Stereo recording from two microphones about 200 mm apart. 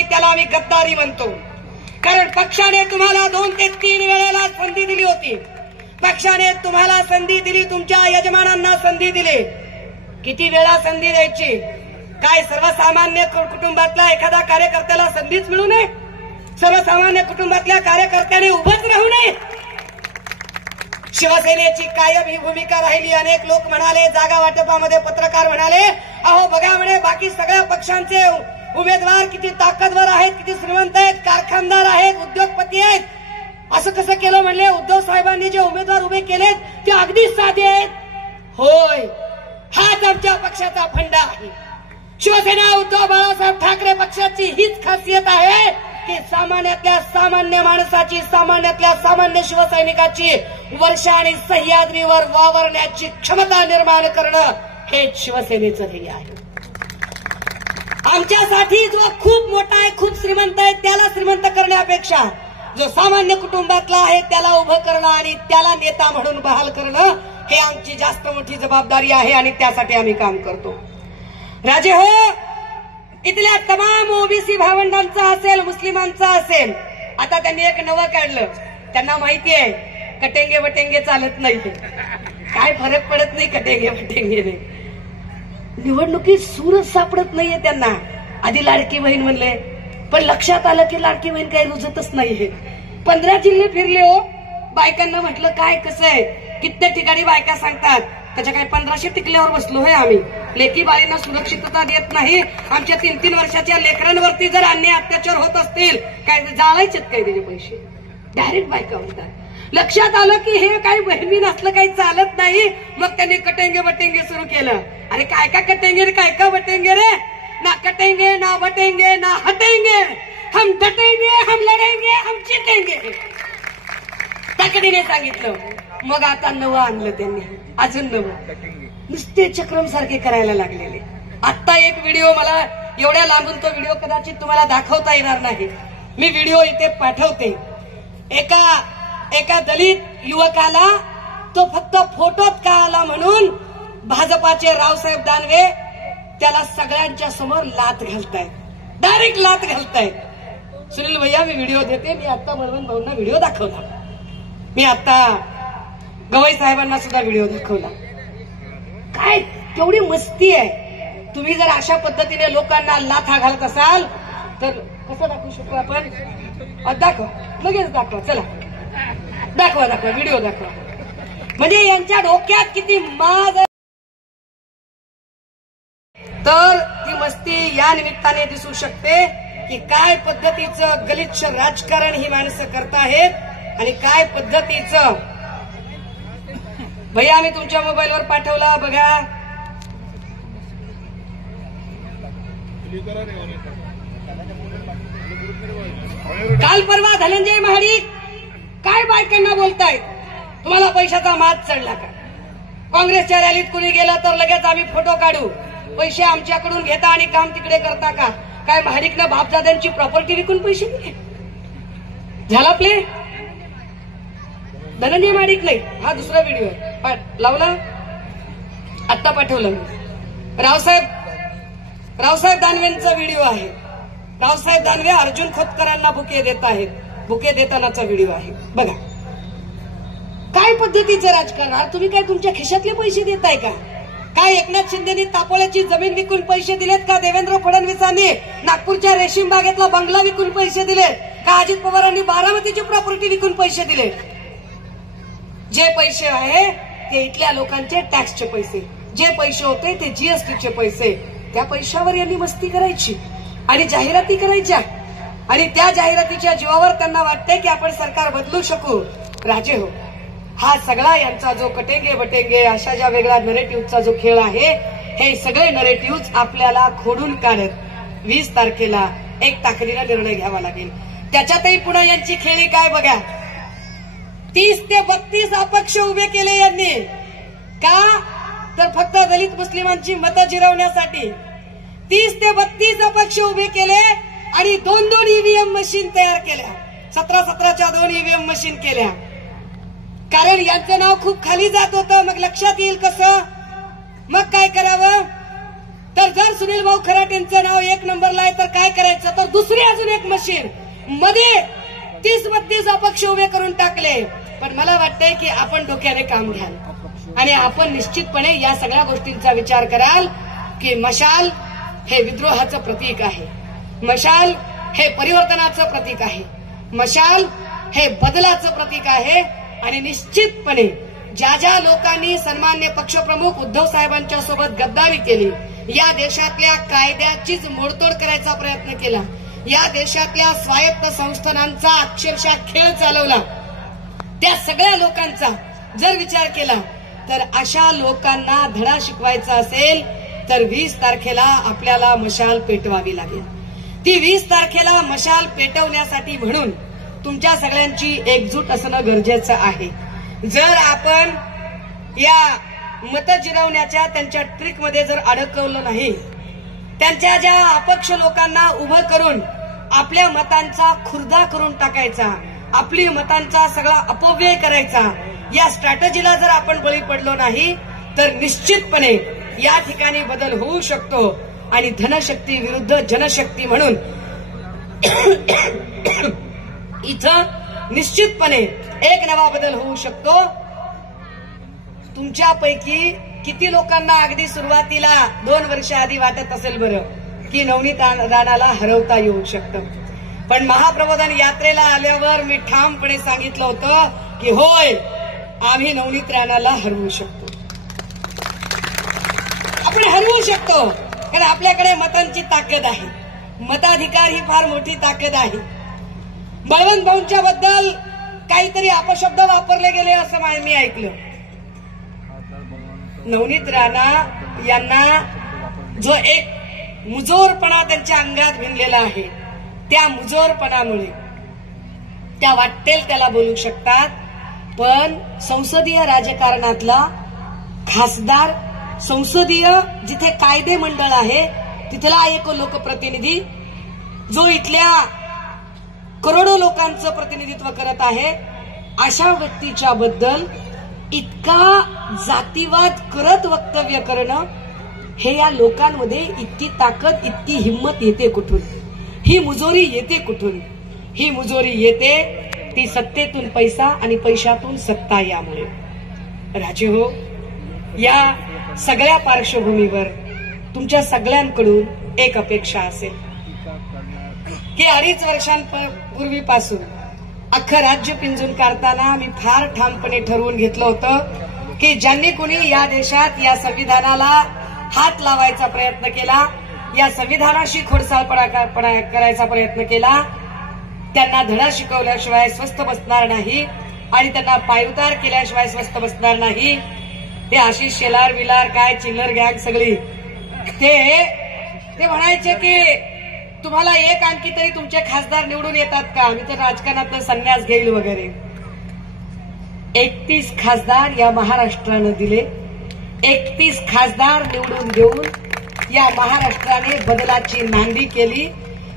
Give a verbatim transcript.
त्याला आम्ही गद्दारी म्हणतो. कारण पक्षाने तुम्हाला दोन ते तीन वेळेला संधी दिली होती. पक्षाने तुम्हाला संधी दिली, तुमच्या यजमानांना संधी दिली. किती वेळा संधी द्यायची? काय सर्वसामान्य कुटुंबातल्या एखाद्या कार्यकर्त्याला संधीच मिळू नये? सर्वसामान्य कुटुंबातल्या कार्यकर्त्याने उभंच राहू नये? शिवसेनेची कायम ही भूमिका राहिली. अनेक लोक म्हणाले, जागा वाटपामध्ये पत्रकार म्हणाले, अहो बघा म्हणे बाकी सगळ्या पक्षांचे उमेदवार किती ताकदवर आहेत, किती श्रीमंत आहेत, कारखानदार आहेत, उद्योगपती आहेत. असं कसं केलं म्हणले? उद्धव साहेबांनी जे उमेदवार उभे केलेत ते अगदी साधे आहेत. होय, हाच आमच्या पक्षाचा फंडा आहे. शिवसेना उद्धव बाळासाहेब ठाकरे पक्षाची हीच खासियत आहे की सामान्यातल्या सामान्य माणसाची, सामान्यातल्या सामान्य शिवसैनिकाची वर्षा आणि सह्याद्रीवर वावरण्याची क्षमता निर्माण करणं हेच शिवसेनेचं ध्येय आहे. आमच्यासाठी जो खूप मोठा आहे, खूप श्रीमंत आहे, त्याला श्रीमंत करण्यापेक्षा जो सामान्य कुटुंबातला आहे त्याला उभं करणं आणि त्याला नेता म्हणून बहाल करणं हे आमची जास्त मोठी जबाबदारी आहे आणि त्यासाठी आम्ही काम करतो. राजे हो, इथल्या तमाम ओबीसी भावंडांचा असेल, मुस्लिमांचा असेल, आता त्यांनी एक नवं काढलं. त्यांना माहिती आहे कटेंगे वटेंगे चालत नाही, काय फरक पडत नाही कटेंगे वटेंगे. निवडणुकीत सूरच सापडत नाहीये त्यांना. आधी लाडकी बहीण म्हणले, पण लक्षात आलं की लाडकी बहीण काही रुजतच नाहीये. पंधरा जिल्हे फिरले हो, बायकांना म्हटलं काय कसं आहे, कित्येक ठिकाणी बायका सांगतात त्याच्या काही पंधराशे टिकल्यावर बसलो आहे आम्ही. लेकी बाळींना सुरक्षितता देत नाही. आमच्या तीन तीन वर्षाच्या लेकरांवरती जर अन्याय अत्याचार होत असतील, काय जाळायचेत काय त्याचे पैसे? डायरेक्ट बायका म्हणतात. लक्षात आलं की हे काही बहिणी नसलं काही चालत नाही, मग त्यांनी कटेंगे बटेंगे सुरू केलं. अरे काय काय कटेंगे रे, काय काय बटेंगे रे? ना कटेंगे ना बटेंगे ना हटेंगे, हम डटेंगे, हम लढेंगे, हम जीतेंगे, ताकदीने सांगितलं. मग आता नवं आणलं त्यांनी, अजून नवं. नुसते चक्रम सारखे करायला लागलेले. आता एक व्हिडिओ, मला एवढ्या लांबून तो व्हिडिओ कदाचित तुम्हाला दाखवता येणार नाही, मी व्हिडिओ इथे पाठवते. एका एका दलित युवकाला तो फक्त फोटोत का आला म्हणून भाजपाचे रावसाहेब दानवे त्याला सगळ्यांच्या समोर लात घालतायत, डायरेक्ट लात घालतायत. सुनील भैया मी व्हिडिओ देते. मी आता बळवंत भाऊंना व्हिडिओ दाखवला, मी आता गवई साहेबांना सुद्धा व्हिडिओ दाखवला. काय केवढी मस्ती आहे. तुम्ही जर अशा पद्धतीने लोकांना लाथा घालत असाल तर कसं दाखवू शकतो आपण? दाखवा, लगेच दाखवा, चला दाखवा दाखवा व्हिडिओ दाखवा. म्हणजे यांच्या डोक्यात किती माज. तर ती मस्ती या निमित्ताने दिसू शकते की काय पद्धतीचं गलिच्छ राजकारण ही माणसं करताहेत आणि काय पद्धतीचं. भैया मी तुमच्या मोबाईलवर पाठवला, बघा. काल परवा धनंजय महाडिक काय बायकांना बोलतायत, तुम्हाला पैशाचा माज चढला का? काँग्रेसच्या रॅलीत कुणी गेलं तर लगेच आम्ही फोटो काढू, पैसे आमच्याकडून घेता आणि काम तिकडे करता का? काय महाडिकनं बापदाद्यांची प्रॉपर्टी विकून पैसे दिले? झाला प्ले. धनंजय महाडिक नाही, हा दुसरा व्हिडिओ आहे, लावला आत्ता पाठवलं. रावसाहेब रावसाहेब दानवेंचा व्हिडिओ आहे. रावसाहेब दानवे अर्जुन खोतकरांना बुके देत आहेत, बुके देतानाचा व्हिडिओ आहे, बघा. काय पद्धतीचं राजकारण. तुम्ही काय तुमच्या खिशातले पैसे देताय का? काय एकनाथ शिंदेनी तापोळ्याची जमीन विकून पैसे दिलेत का? देवेंद्र फडणवीसांनी नागपूरच्या रेशीम बागेतला बंगला विकून पैसे दिले का? अजित पवारांनी बारामतीची प्रॉपर्टी विकून पैसे दिले? जे पैसे आहे ते इथल्या लोकांचे टॅक्सचे पैसे, जे पैसे होते ते जीएसटीचे पैसे. त्या पैशावर यांनी मस्ती करायची आणि जाहिराती करायच्या आणि त्या जाहिरातीच्या जीवावर त्यांना वाटते की आपण सरकार बदलू शकू. राजे हो, हा सगळा यांचा जो कटेंगे बटेंगे अशा ज्या वेगळ्या नरेटिव्हचा जो खेळ आहे, हे सगळे नरेटिव्ह आपल्याला खोडून काढत वीस तारखेला एक ताकदीला निर्णय घ्यावा लागेल. त्याच्यातही पुन्हा यांची खेळी काय बघा. तीस ते बत्तीस अपक्ष उभे केले यांनी. का तर फक्त दलित मुस्लिमांची मतं जिरवण्यासाठी तीस ते बत्तीस अपक्ष उभे केले आणि दोन दोन ईव्हीएम मशीन तयार केल्या. सतरा सतराच्या दोन ईव्हीएम मशीन केल्या. कारण यांचं नाव खूप खाली जात होतं. मग लक्षात येईल कसं? मग काय करावं? तर जर सुनील भाऊ खराटेंचं नाव एक नंबरला आहे तर काय करायचं? तर दुसरी अजून एक मशीन मध्ये तीस बत्तीस अपक्ष उभे करून टाकले. पण मला वाटतंय की आपण डोक्याने काम घ्याल आणि आपण निश्चितपणे या सगळ्या गोष्टींचा विचार कराल की मशाल हे विद्रोहाचं प्रतीक आहे. मशाल हे परिवर्तनाचं प्रतीक आहे. मशाल हे बदलाचं प्रतीक आहे. आणि निश्चितपणे ज्या ज्या लोकांनी सन्मान्य पक्षप्रमुख उद्धव साहेबांच्या सोबत गद्दारी केली, या देशातल्या कायद्याचीच मोडतोड करायचा प्रयत्न केला, या देशातल्या स्वायत्त संस्थानांचा अक्षरशः खेळ चालवला, त्या सगळ्या लोकांचा जर विचार केला तर अशा लोकांना धडा शिकवायचा असेल तर वीस तारखेला आपल्याला मशाल पेटवावी लागेल. ती वीस तारखेला मशाल पेटवण्यासाठी म्हणून तुमच्या सगळ्यांची एकजूट असणं गरजेचं आहे. जर आपण या मतं जिरवण्याच्या त्यांच्या ट्रिकमध्ये जर अडकवलं नाही, त्यांच्या ज्या अपक्ष लोकांना उभं करून आपल्या मतांचा खुर्दा करून टाकायचा, आपली मतांचा सगळा अपव्यय करायचा, या स्ट्रॅटेजीला जर आपण बळी पडलो नाही तर निश्चितपणे या ठिकाणी बदल होऊ शकतो. आणि धनशक्ती विरुद्ध जनशक्ती म्हणून इथं निश्चितपणे एक नवा बदल होऊ शकतो. तुमच्यापैकी किती लोकांना अगदी सुरुवातीला दोन वर्ष आधी वाटत असेल बरं की नवनीत राणाला हरवता येऊ शकतं? पण महाप्रबोधन यात्रेला आल्यावर मी ठामपणे सांगितलं होतं की होय, आम्ही नवनीत राणाला हरवू शकतो. आपण हरवू शकतो कारण आपल्याकडे मतांची ताकद आहे. मताधिकार ही फार मोठी ताकद आहे. बळवंत भाऊंच्या बद्दल काहीतरी अपशब्द वापरले गेले असं मी ऐकलं. नवनीत राणा यांना जो एक मुजोरपणा त्यांच्या अंगात भिनलेला आहे, त्या मुजोरपणामुळे त्या वाटेल त्याला बोलू शकतात. पण संसदीय राजकारणातला खासदार, संसदीय जिथे कायदे मंडळ आहे तिथला एक लोकप्रतिनिधी जो इथल्या करोडो लोकांचं प्रतिनिधित्व करत आहे, अशा व्यक्तीच्या बद्दल इतका जातीवाद करत वक्तव्य करणं, हे या लोकांमध्ये इतकी ताकद, इतकी हिंमत येते कुठून? ही मुजोरी येते कुठून? ही मुजोरी येते ती सत्तेतून पैसा आणि पैशातून सत्ता यामुळे. राजे हो, या सगळ्या पार्श्वभूमीवर तुमच्या सगळ्यांकडून एक अपेक्षा असेल की अडीच वर्षांपूर्वीपासून अख्खं राज्य पिंजून काढताना मी फार ठामपणे ठरवून घेतलं होतं की ज्यांनी कुणी या देशात या संविधानाला हात लावायचा प्रयत्न केला, या संविधानाशी खोडसाळपणा करायचा प्रयत्न केला, त्यांना धडा शिकवल्याशिवाय स्वस्थ बसणार नाही आणि त्यांना पायउतार केल्याशिवाय स्वस्थ बसणार नाही. ते आशिष शेलार विलार काय चिल्लर गँग सगळी ते ते म्हणायचे की तुम्हाला एक आणखी तरी तुमचे खासदार निवडून येतात का? मी तर राजकारणातलं संन्यास घेईल वगैरे. एकतीस खासदार या महाराष्ट्रानं दिले. एकतीस खासदार निवडून देऊन या महाराष्ट्राने बदलाची नांदी केली.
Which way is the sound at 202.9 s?
30° right (ahead or behind).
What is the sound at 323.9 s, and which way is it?
Speech, 40° right (ahead or behind).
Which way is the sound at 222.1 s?
30° right (ahead or behind).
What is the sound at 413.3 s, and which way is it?
Speech, 35° right (ahead or behind).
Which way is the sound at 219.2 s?
30° right (ahead or behind).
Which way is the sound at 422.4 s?
35° right (ahead or behind).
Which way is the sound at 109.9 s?
30° right (ahead or behind).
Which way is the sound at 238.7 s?
20° right (ahead or behind).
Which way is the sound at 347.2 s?
35° right (ahead or behind).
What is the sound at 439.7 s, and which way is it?
A woman's voice, 30° right (ahead or behind).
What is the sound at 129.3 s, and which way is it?
A woman's voice, 30° right (ahead or behind).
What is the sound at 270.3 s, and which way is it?
A man's voice, 30° right (ahead or behind).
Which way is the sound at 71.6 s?
30° right (ahead or behind).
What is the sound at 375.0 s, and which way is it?
A woman's voice, 35° right (ahead or behind).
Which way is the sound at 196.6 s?
30° right (ahead or behind).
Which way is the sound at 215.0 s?
30° right (ahead or behind).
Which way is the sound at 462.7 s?
35° right (ahead or behind).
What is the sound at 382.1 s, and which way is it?
A woman's voice, 35° right (ahead or behind).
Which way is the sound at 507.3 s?
25° right (ahead or behind).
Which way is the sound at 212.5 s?
30° right (ahead or behind).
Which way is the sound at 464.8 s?
40° right (ahead or behind).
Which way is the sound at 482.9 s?
25° right (ahead or behind).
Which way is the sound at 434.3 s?
35° right (ahead or behind).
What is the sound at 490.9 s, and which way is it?
A woman's voice, 25° right (ahead or behind).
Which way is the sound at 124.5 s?
30° right (ahead or behind).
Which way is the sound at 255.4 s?
25° right (ahead or behind).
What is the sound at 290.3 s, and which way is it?
Speech, 40° right (ahead or behind).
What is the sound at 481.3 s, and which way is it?
A man's voice, 25° right (ahead or behind).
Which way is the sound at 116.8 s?
25° right (ahead or behind).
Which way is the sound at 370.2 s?
35° right (ahead or behind).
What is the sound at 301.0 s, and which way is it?
Speech, 40° right (ahead or behind).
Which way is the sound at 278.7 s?
35° right (ahead or behind).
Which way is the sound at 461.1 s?
35° right (ahead or behind).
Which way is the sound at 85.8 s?
30° right (ahead or behind).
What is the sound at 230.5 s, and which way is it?
A woman's voice, 35° right (ahead or behind).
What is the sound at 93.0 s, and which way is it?
A woman's voice, 30° right (ahead or behind).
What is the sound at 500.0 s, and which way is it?
A woman's voice, 25° right (ahead or behind).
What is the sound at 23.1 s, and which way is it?
A man's voice, 35° right (ahead or behind).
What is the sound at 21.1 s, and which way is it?
A woman's voice, 35° right (ahead or behind).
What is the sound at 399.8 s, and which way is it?
Speech, 35° right (ahead or behind).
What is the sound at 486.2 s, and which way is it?
A woman's voice, 25° right (ahead or behind).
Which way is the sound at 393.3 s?
35° right (ahead or behind).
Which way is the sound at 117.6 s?
25° right (ahead or behind).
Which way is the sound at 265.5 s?
25° right (ahead or behind).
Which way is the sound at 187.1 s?
30° right (ahead or behind).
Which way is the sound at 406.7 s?
35° right (ahead or behind).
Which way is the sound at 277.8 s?
35° right (ahead or behind).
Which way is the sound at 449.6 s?
30° right (ahead or behind).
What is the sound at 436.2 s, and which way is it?
A woman's voice, 30° right (ahead or behind).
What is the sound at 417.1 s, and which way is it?
A woman's voice, 35° right (ahead or behind).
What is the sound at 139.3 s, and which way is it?
A woman's voice, 35° right (ahead or behind).